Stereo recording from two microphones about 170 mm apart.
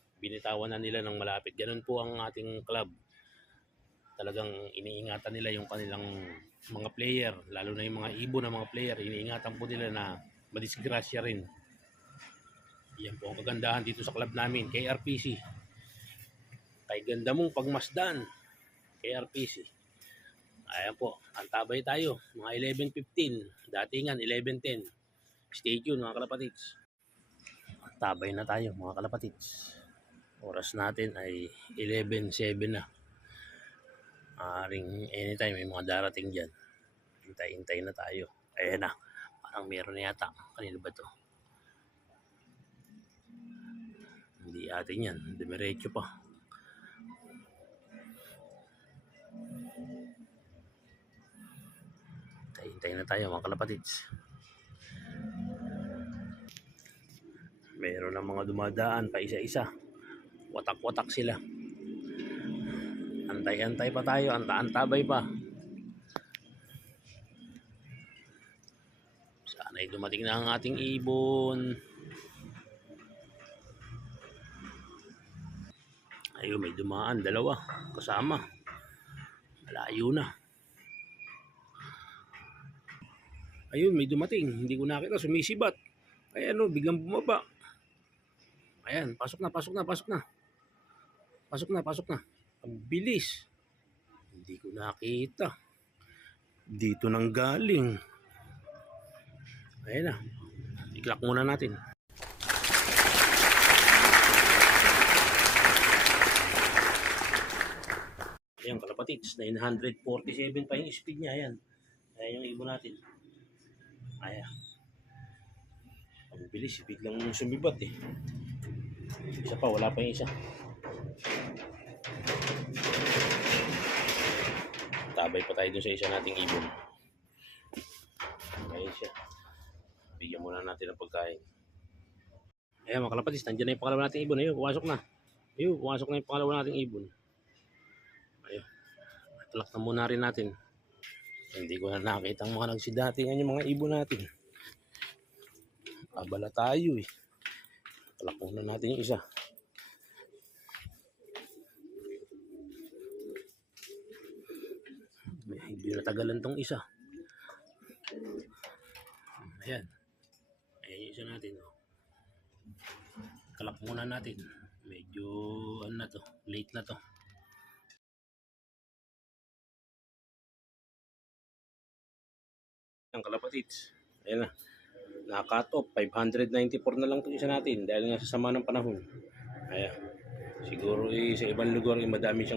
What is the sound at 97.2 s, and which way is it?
Speech, 15° right (ahead or behind).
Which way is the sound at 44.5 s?
5° left (ahead or behind).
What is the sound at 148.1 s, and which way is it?
Speech, 25° left (ahead or behind).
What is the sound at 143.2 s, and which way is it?
Speech, centre (ahead or behind).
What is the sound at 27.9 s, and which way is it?
Speech, 5° right (ahead or behind).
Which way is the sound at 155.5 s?
15° right (ahead or behind).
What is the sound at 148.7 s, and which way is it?
Speech, 40° left (ahead or behind).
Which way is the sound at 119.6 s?
55° left (ahead or behind).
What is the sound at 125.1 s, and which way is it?
Speech, 35° left (ahead or behind).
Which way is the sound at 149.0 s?
15° left (ahead or behind).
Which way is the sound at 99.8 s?
10° left (ahead or behind).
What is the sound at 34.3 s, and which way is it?
Speech, centre (ahead or behind).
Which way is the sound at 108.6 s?
35° left (ahead or behind).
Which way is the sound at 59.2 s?
5° left (ahead or behind).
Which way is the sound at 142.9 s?
15° right (ahead or behind).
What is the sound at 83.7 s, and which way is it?
Speech, 5° right (ahead or behind).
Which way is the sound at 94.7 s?
5° right (ahead or behind).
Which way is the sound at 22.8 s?
5° left (ahead or behind).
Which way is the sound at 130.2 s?
20° left (ahead or behind).